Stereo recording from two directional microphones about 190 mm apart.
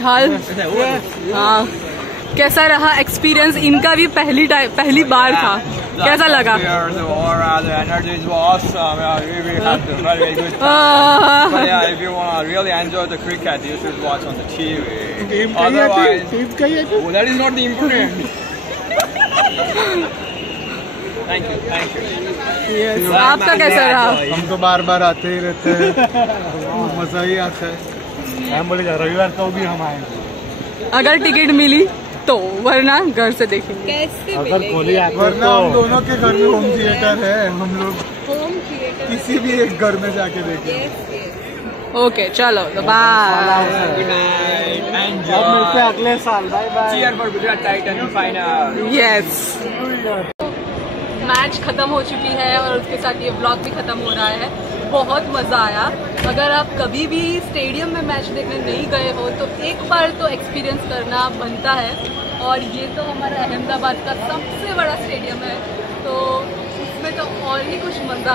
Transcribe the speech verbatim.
हाल हाँ, कैसा रहा एक्सपीरियंस? इनका भी पहली टाइम पहली बार था, कैसा लगा? Thank you, thank you. Yes. आपका कैसा रहा? हम तो बार बार आते ही रहते हैं, मजा ही आता है। हम बोले रविवार को भी हम आएंगे अगर टिकट मिली तो, वरना घर से देखेंगे। कैसे अगर खोली वरना तो... हम दोनों के घर में होम थिएटर है, हम लोग होम थिएटर किसी भी एक घर में जाके देखेंगे। ओके चलो बाय, मिलते हैं अगले साल। Bye bye. Cheer for Gujarat Titans final. Yes, match खत्म हो चुकी है और उसके साथ ये व्लॉग भी खत्म हो रहा है। बहुत मज़ा आया। अगर आप कभी भी स्टेडियम में मैच देखने नहीं गए हो तो एक बार तो एक्सपीरियंस करना बनता है, और ये तो हमारा अहमदाबाद का सबसे बड़ा स्टेडियम है, तो इसमें तो और ही कुछ मज़ा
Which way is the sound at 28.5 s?
15° left (ahead or behind).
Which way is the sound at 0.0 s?
15° right (ahead or behind).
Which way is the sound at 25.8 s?
45° left (ahead or behind).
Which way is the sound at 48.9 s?
15° right (ahead or behind).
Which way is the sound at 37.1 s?
20° right (ahead or behind).